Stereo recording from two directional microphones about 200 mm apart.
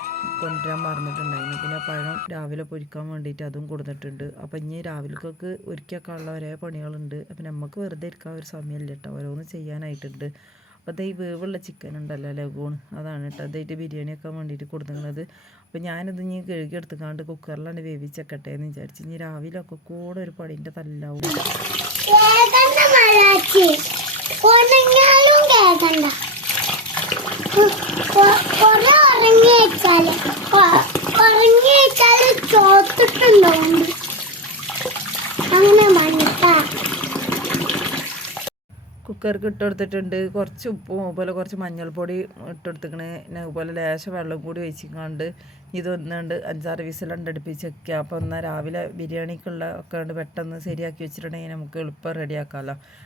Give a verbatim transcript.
കൊണ്ടുവരാൻ മറന്നിട്ടുണ്ടായിരുന്നു. പിന്നെ പഴം രാവിലെ പൊരിക്കാൻ വേണ്ടിയിട്ട് അതും കൊടുത്തിട്ടുണ്ട്. അപ്പം ഇനി രാവിലേക്കൊക്കെ ഒരുക്കിയൊക്കെ ഉള്ള ഒരേ പണികളുണ്ട്. അപ്പം നമുക്ക് വെറുതെ ഇരിക്കാൻ ഒരു സമയമില്ല കേട്ടോ, ഓരോന്ന് ചെയ്യാനായിട്ടുണ്ട്. അപ്പോൾ അതേ ഈ വേവുള്ള ചിക്കൻ ഉണ്ടല്ലോ ലഗൂൺ, അതാണ് കേട്ടോ അതായിട്ട് ബിരിയാണിയൊക്കെ വേണ്ടിയിട്ട് കൊടുക്കുന്നത്. അപ്പോൾ ഞാനിത് ഇനി കഴുകി എടുത്തുകൊണ്ട് കുക്കറിലാണ് വേവിച്ചേക്കട്ടെ എന്ന് വിചാരിച്ചു. ഇനി രാവിലെയൊക്കെ കൂടെ ഒരു പടീൻ്റെ തല്ലാവും. കുക്കർക്ക് ഇട്ട് കൊടുത്തിട്ടുണ്ട്. കുറച്ച് ഉപ്പും അതുപോലെ കുറച്ച് മഞ്ഞൾപ്പൊടി ഇട്ട് കൊടുത്തിക്കണേ. അതുപോലെ ലേശം വെള്ളം കൂടി ഒഴിച്ചിക്കാണ്ട് ഇതൊന്നുണ്ട് അഞ്ചാറ് വിസിലുണ്ട് അടുപ്പിച്ച് വെക്കുക. അപ്പോൾ എന്നാൽ രാവിലെ ബിരിയാണിക്കുള്ള ഒക്കെ ഉണ്ട് പെട്ടെന്ന് ശരിയാക്കി വെച്ചിട്ടുണ്ടെങ്കിൽ നമുക്ക് എളുപ്പം റെഡിയാക്കാമല്ലോ.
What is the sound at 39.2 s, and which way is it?
Speech, 5° right (ahead or behind).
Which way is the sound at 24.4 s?
30° right (ahead or behind).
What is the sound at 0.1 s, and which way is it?
Music, 50° left (ahead or behind).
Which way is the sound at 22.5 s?
45° right (ahead or behind).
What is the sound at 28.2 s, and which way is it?
Child singing, 25° right (ahead or behind).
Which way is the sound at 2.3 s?
Centre (ahead or behind).